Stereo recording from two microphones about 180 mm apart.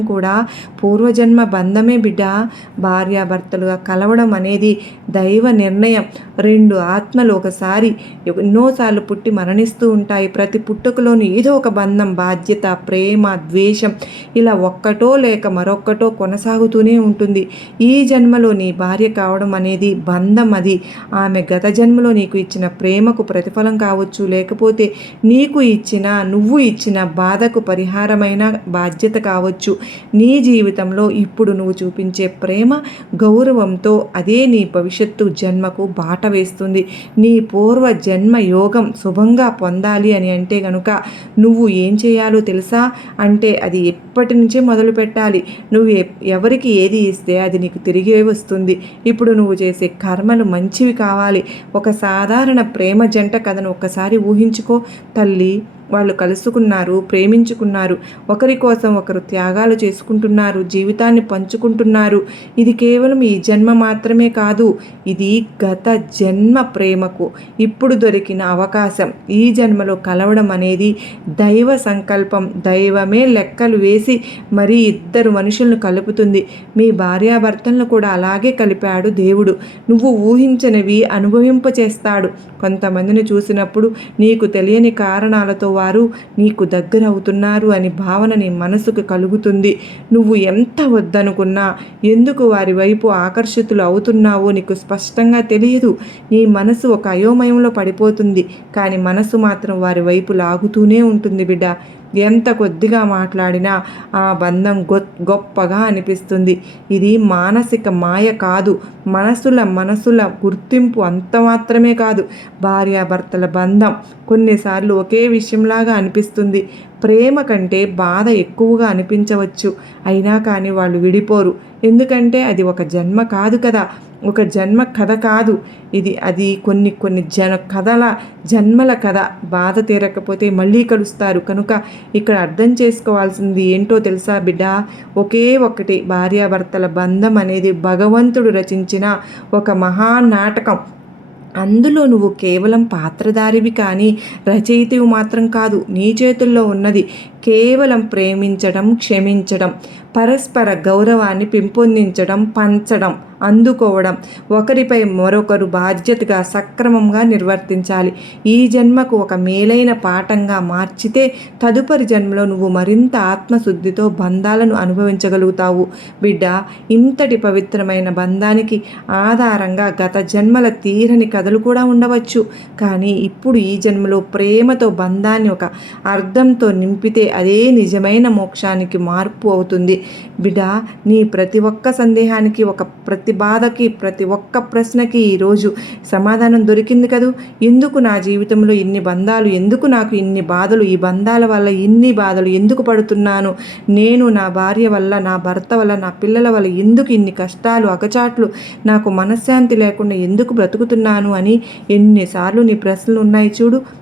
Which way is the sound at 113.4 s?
30° right (ahead or behind).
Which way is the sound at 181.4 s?
25° right (ahead or behind).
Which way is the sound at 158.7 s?
25° right (ahead or behind).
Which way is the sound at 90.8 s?
30° right (ahead or behind).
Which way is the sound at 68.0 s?
25° right (ahead or behind).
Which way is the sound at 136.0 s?
30° right (ahead or behind).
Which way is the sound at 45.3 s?
30° right (ahead or behind).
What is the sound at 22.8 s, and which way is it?
A woman's voice, 30° right (ahead or behind).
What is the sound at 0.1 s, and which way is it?
Speech, 25° right (ahead or behind).